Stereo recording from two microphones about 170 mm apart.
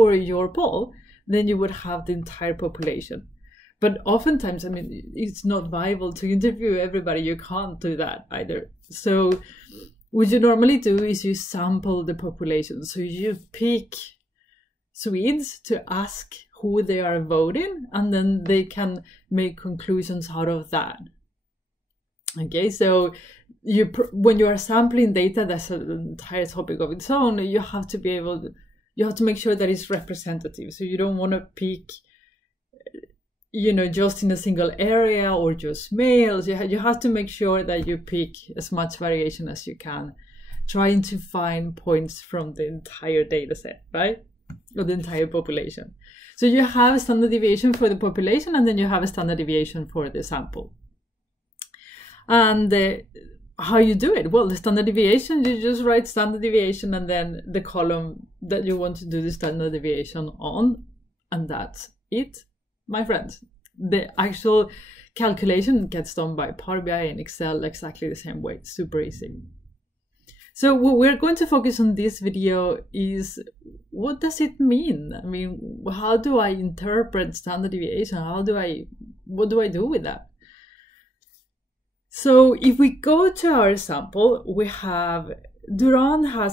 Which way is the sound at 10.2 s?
15° left (ahead or behind).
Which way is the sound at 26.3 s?
15° left (ahead or behind).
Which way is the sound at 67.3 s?
40° left (ahead or behind).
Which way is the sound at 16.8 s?
20° left (ahead or behind).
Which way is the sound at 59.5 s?
15° left (ahead or behind).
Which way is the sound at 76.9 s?
20° left (ahead or behind).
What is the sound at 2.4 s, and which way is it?
Speech, 20° left (ahead or behind).